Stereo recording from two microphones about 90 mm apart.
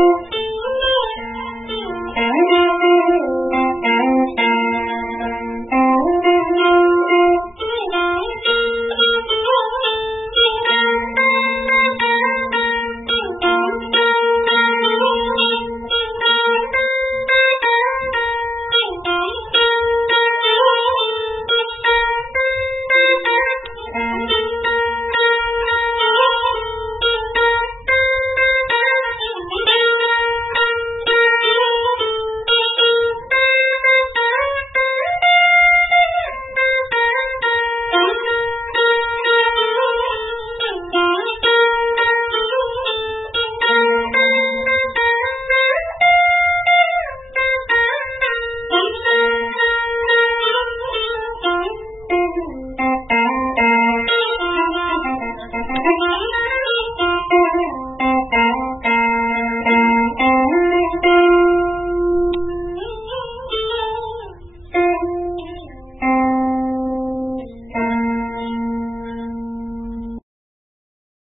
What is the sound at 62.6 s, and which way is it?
Music, centre (ahead or behind).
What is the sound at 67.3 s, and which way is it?
Music, centre (ahead or behind).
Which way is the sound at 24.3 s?
Centre (ahead or behind).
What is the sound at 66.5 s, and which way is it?
Music, 15° left (ahead or behind).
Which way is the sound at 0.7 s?
5° left (ahead or behind).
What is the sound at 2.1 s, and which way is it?
Music, centre (ahead or behind).